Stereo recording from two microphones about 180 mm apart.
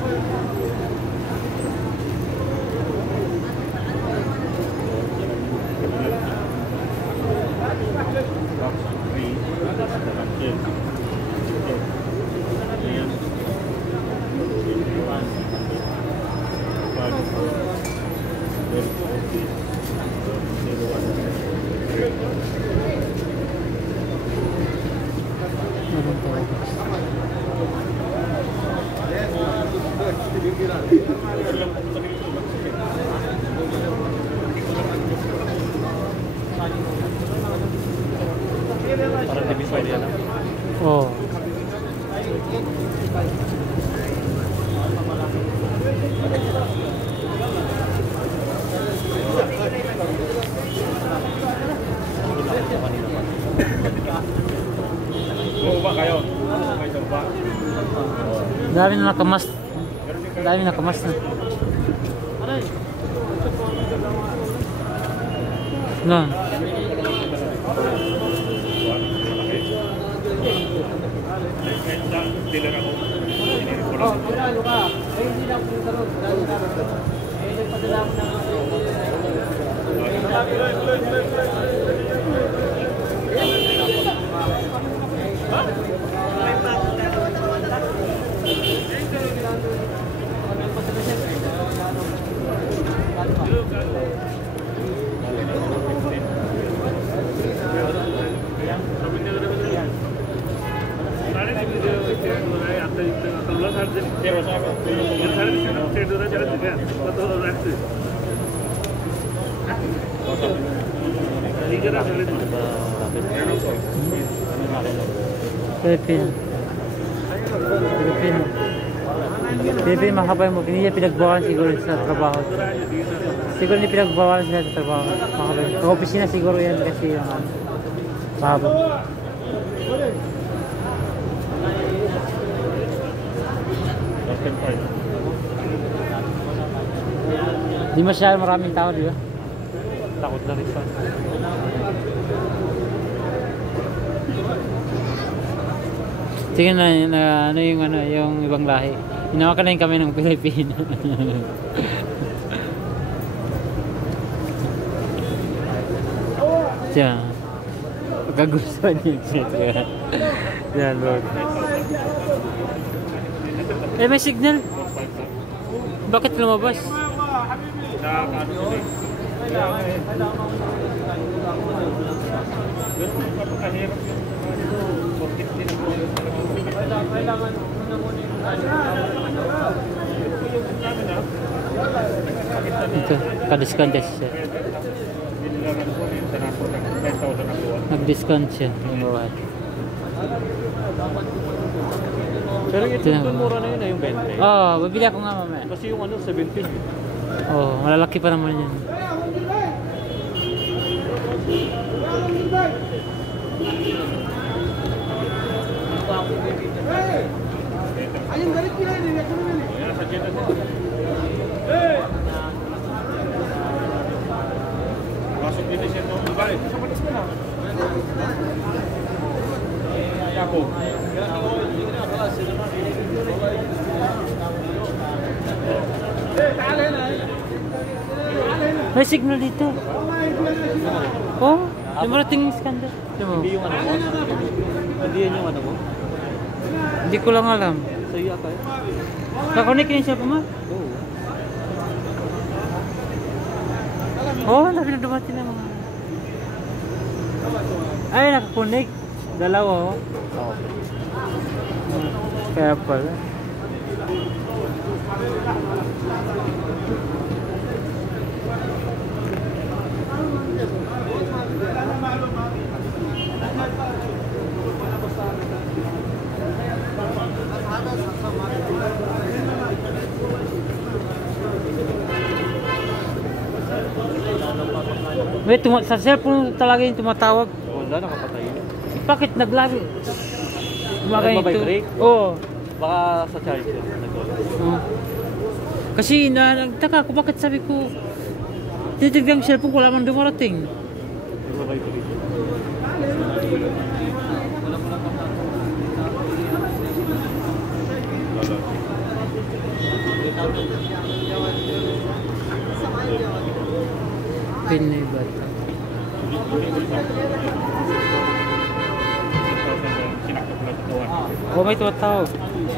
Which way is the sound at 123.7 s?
15° right (ahead or behind).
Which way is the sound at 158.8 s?
20° right (ahead or behind).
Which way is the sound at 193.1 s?
35° right (ahead or behind).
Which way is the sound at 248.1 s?
10° right (ahead or behind).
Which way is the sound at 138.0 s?
25° right (ahead or behind).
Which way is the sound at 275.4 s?
5° right (ahead or behind).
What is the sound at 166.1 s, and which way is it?
Speech, 30° right (ahead or behind).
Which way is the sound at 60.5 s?
20° right (ahead or behind).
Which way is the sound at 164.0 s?
25° right (ahead or behind).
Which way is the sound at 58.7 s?
20° right (ahead or behind).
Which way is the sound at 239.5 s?
Centre (ahead or behind).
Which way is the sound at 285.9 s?
55° right (ahead or behind).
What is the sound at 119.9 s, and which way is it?
Speech, 15° right (ahead or behind).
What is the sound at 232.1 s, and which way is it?
Speech, 25° right (ahead or behind).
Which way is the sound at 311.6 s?
5° left (ahead or behind).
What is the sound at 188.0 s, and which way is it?
Speech, 35° right (ahead or behind).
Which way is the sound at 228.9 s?
10° right (ahead or behind).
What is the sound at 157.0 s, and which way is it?
A man's voice, 50° right (ahead or behind).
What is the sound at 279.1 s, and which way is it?
Speech, 10° right (ahead or behind).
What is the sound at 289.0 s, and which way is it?
Speech, 60° right (ahead or behind).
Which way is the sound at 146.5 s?
45° right (ahead or behind).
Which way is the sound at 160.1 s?
20° right (ahead or behind).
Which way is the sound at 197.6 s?
35° right (ahead or behind).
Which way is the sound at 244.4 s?
15° right (ahead or behind).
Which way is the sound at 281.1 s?
10° right (ahead or behind).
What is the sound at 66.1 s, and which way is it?
Speech, centre (ahead or behind).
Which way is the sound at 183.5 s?
45° right (ahead or behind).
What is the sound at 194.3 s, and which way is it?
Speech, 30° right (ahead or behind).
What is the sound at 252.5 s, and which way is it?
Speech, 15° right (ahead or behind).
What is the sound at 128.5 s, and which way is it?
Speech, 15° right (ahead or behind).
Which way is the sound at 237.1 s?
10° right (ahead or behind).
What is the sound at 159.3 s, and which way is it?
Speech, 40° right (ahead or behind).